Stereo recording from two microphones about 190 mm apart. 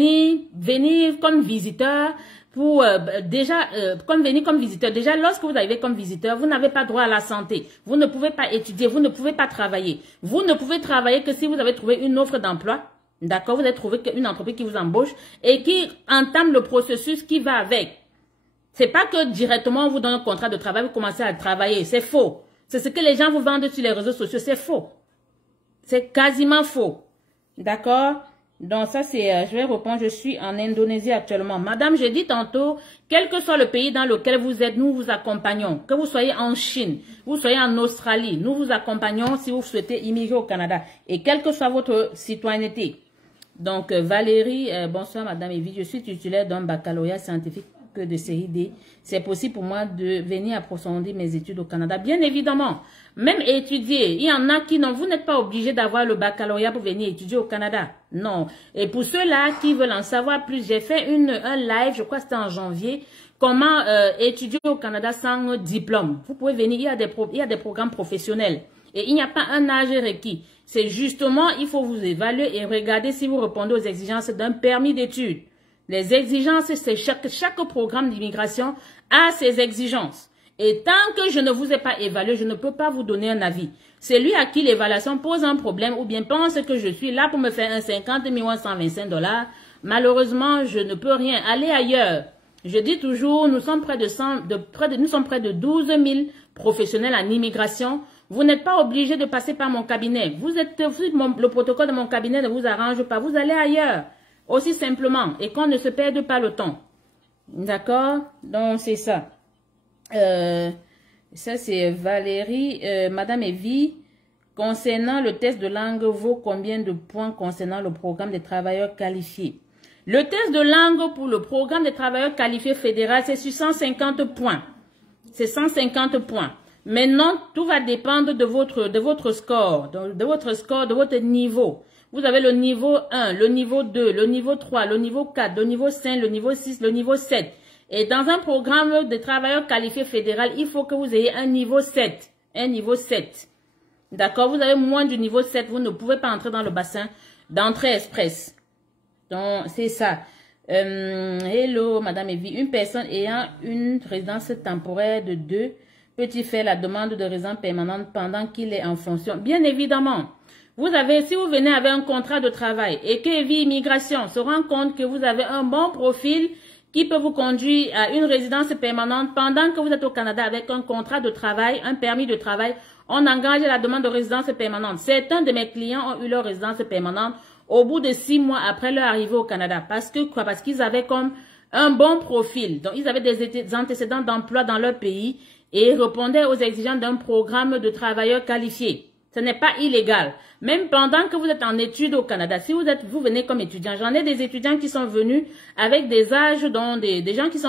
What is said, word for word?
venir comme visiteur pour euh, déjà euh, comme venir comme visiteur. Déjà, lorsque vous arrivez comme visiteur, vous n'avez pas droit à la santé. Vous ne pouvez pas étudier, vous ne pouvez pas travailler. Vous ne pouvez travailler que si vous avez trouvé une offre d'emploi. D'accord, vous avez trouvé une entreprise qui vous embauche et qui entame le processus qui va avec. C'est pas que directement on vous donne un contrat de travail, vous commencez à travailler. C'est faux. C'est ce que les gens vous vendent sur les réseaux sociaux. C'est faux. C'est quasiment faux. D'accord? Donc ça c'est, euh, je vais répondre, je suis en Indonésie actuellement. Madame, j'ai dit tantôt, quel que soit le pays dans lequel vous êtes, nous vous accompagnons. Que vous soyez en Chine, vous soyez en Australie, nous vous accompagnons si vous souhaitez immigrer au Canada. Et quelle que soit votre citoyenneté. Donc euh, Valérie, euh, bonsoir Madame Evie, je suis titulaire d'un baccalauréat scientifique que de série D. C'est possible pour moi de venir approfondir mes études au Canada. Bien évidemment, même étudier, il y en a qui non, vous n'êtes pas obligé d'avoir le baccalauréat pour venir étudier au Canada. Non. Et pour ceux-là qui veulent en savoir plus, j'ai fait une, un live, je crois que c'était en janvier, comment euh, étudier au Canada sans diplôme. Vous pouvez venir, il y a des, pro, il y a des programmes professionnels. Et il n'y a pas un âge requis. C'est justement, il faut vous évaluer et regarder si vous répondez aux exigences d'un permis d'études. Les exigences, c'est chaque, chaque programme d'immigration a ses exigences. Et tant que je ne vous ai pas évalué, je ne peux pas vous donner un avis. C'est lui à qui l'évaluation pose un problème ou bien pense que je suis là pour me faire un cinquante mille cent vingt-cinq dollars. Malheureusement, je ne peux rien. Allez ailleurs. Je dis toujours, nous sommes près de, cent, de, près de, nous sommes près de douze mille professionnels en immigration. Vous n'êtes pas obligé de passer par mon cabinet. Vous êtes, vous, mon, le protocole de mon cabinet ne vous arrange pas. Vous allez ailleurs. Aussi simplement. Et qu'on ne se perde pas le temps. D'accord? Donc, c'est ça. Euh, ça, c'est Valérie. Euh, Madame Evie, concernant le test de langue, vaut combien de points concernant le programme des travailleurs qualifiés? Le test de langue pour le programme des travailleurs qualifiés fédéral, c'est sur cent cinquante points. C'est cent cinquante points. Maintenant, tout va dépendre de votre, de votre score, de, de votre score, de votre niveau. Vous avez le niveau un, le niveau deux, le niveau trois, le niveau quatre, le niveau cinq, le niveau six, le niveau sept. Et dans un programme de travailleurs qualifiés fédéral, il faut que vous ayez un niveau sept. Un niveau sept. D'accord? Vous avez moins du niveau sept, vous ne pouvez pas entrer dans le bassin d'entrée express. Donc, c'est ça. Euh, hello, Madame Evie. Une personne ayant une résidence temporaire de deux peut-il faire la demande de résidence permanente pendant qu'il est en fonction? Bien évidemment. Vous avez, si vous venez avec un contrat de travail et que Evie Immigration se rend compte que vous avez un bon profil qui peut vous conduire à une résidence permanente pendant que vous êtes au Canada avec un contrat de travail, un permis de travail, on engage la demande de résidence permanente. Certains de mes clients ont eu leur résidence permanente au bout de six mois après leur arrivée au Canada. Parce que quoi? Parce qu'ils avaient comme un bon profil. Donc, ils avaient des antécédents d'emploi dans leur pays et répondaient aux exigences d'un programme de travailleurs qualifiés. Ce n'est pas illégal. Même pendant que vous êtes en études au Canada, si vous êtes, vous venez comme étudiant, j'en ai des étudiants qui sont venus avec des âges, dont des, des gens qui sont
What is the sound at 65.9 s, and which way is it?
A woman's voice, centre (ahead or behind).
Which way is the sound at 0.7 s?
10° left (ahead or behind).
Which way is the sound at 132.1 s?
5° left (ahead or behind).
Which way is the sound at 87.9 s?
Centre (ahead or behind).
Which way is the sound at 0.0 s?
5° left (ahead or behind).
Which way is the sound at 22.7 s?
Centre (ahead or behind).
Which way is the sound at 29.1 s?
10° right (ahead or behind).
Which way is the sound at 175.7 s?
5° left (ahead or behind).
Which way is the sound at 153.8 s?
Centre (ahead or behind).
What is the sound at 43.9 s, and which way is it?
A woman's voice, centre (ahead or behind).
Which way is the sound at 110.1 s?
5° right (ahead or behind).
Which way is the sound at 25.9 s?
Centre (ahead or behind).